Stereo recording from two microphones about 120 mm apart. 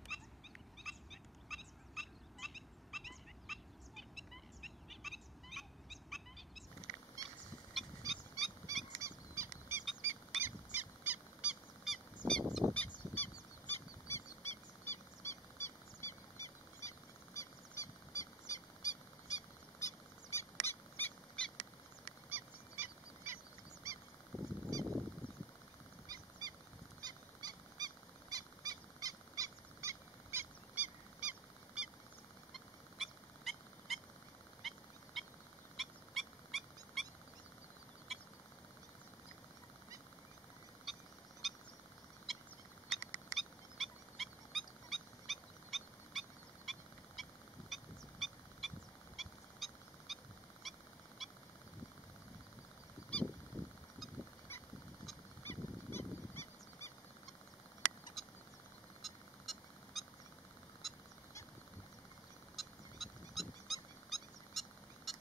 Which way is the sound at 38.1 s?
Centre (ahead or behind).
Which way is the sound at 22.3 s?
20° right (ahead or behind).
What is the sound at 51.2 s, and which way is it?
Bird, centre (ahead or behind).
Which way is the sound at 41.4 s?
Centre (ahead or behind).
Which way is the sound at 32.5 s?
Centre (ahead or behind).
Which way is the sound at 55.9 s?
20° left (ahead or behind).